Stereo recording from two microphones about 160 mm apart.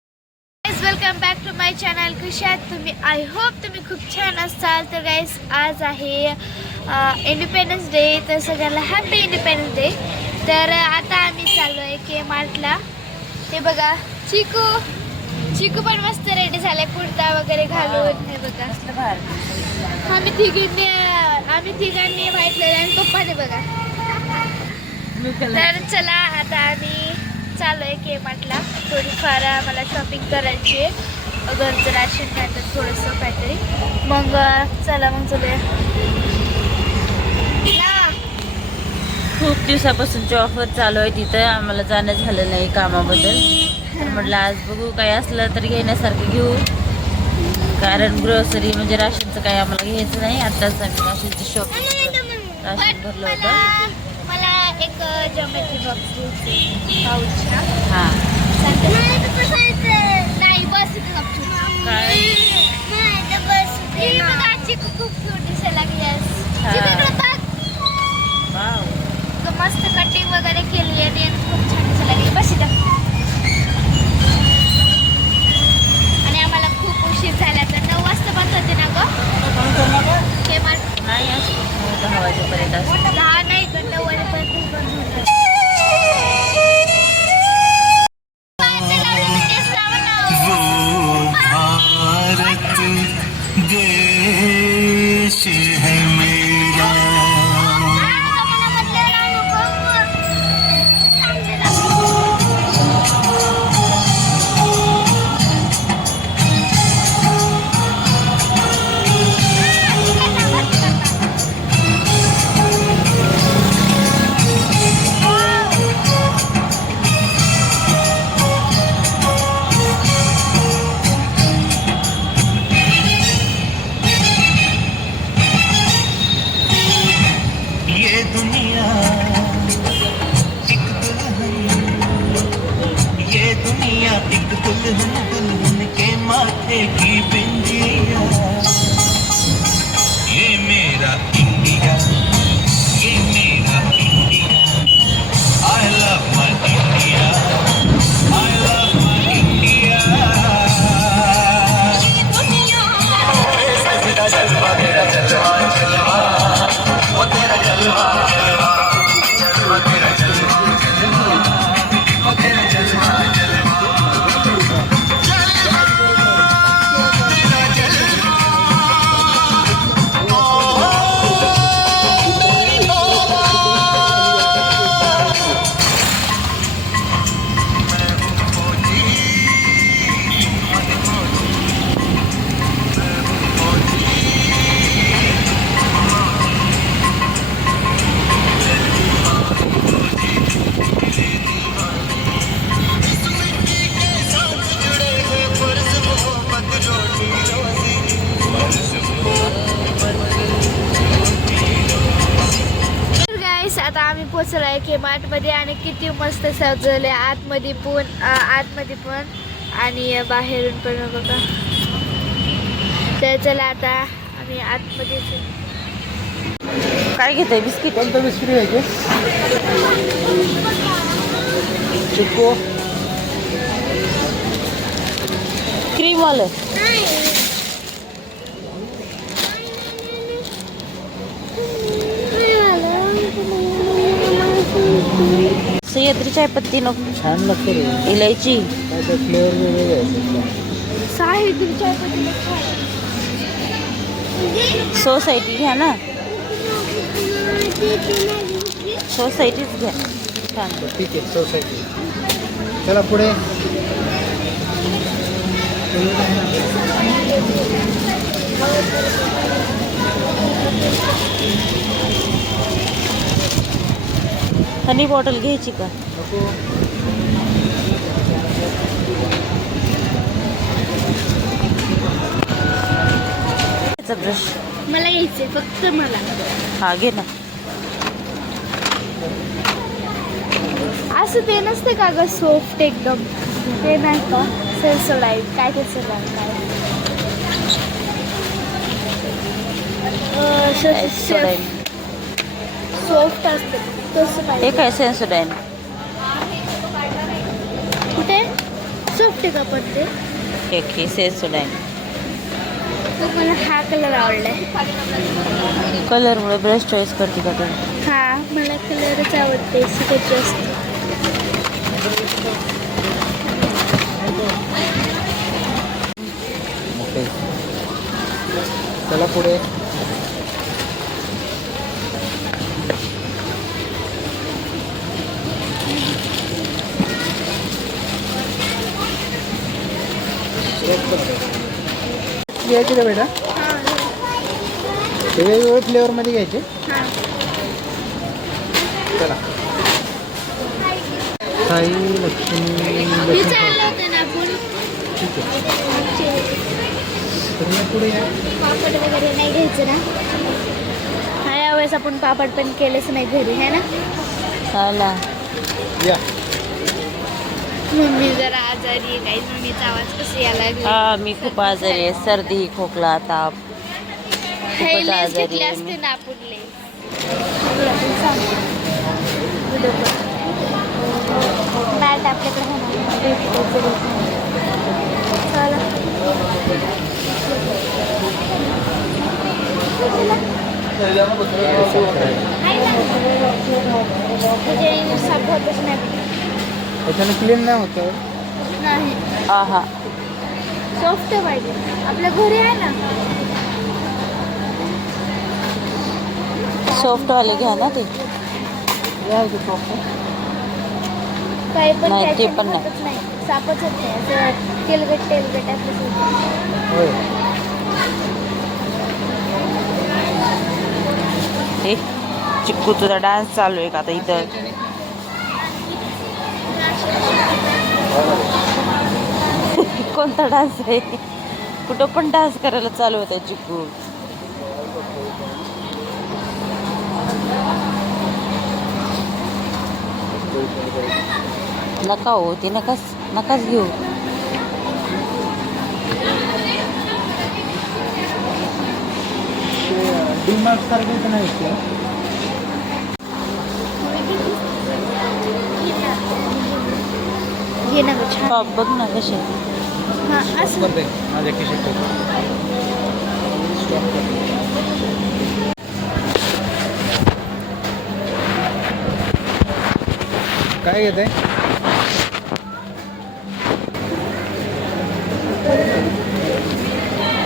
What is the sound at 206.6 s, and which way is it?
Speech, 15° left (ahead or behind).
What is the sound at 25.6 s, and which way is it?
Speech, 5° right (ahead or behind).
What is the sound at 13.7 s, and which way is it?
Speech, 20° right (ahead or behind).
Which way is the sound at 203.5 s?
15° left (ahead or behind).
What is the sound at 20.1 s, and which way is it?
Speech, 30° right (ahead or behind).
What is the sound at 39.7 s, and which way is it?
Speech, 10° right (ahead or behind).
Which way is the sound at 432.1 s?
20° right (ahead or behind).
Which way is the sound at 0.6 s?
Centre (ahead or behind).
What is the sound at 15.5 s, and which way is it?
Speech, 40° right (ahead or behind).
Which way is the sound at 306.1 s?
20° right (ahead or behind).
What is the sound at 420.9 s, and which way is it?
Speech, 20° right (ahead or behind).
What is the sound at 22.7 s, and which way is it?
Speech, 65° right (ahead or behind).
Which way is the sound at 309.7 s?
90° right.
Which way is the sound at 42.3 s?
15° right (ahead or behind).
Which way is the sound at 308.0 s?
50° right (ahead or behind).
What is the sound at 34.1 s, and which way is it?
Speech, 10° right (ahead or behind).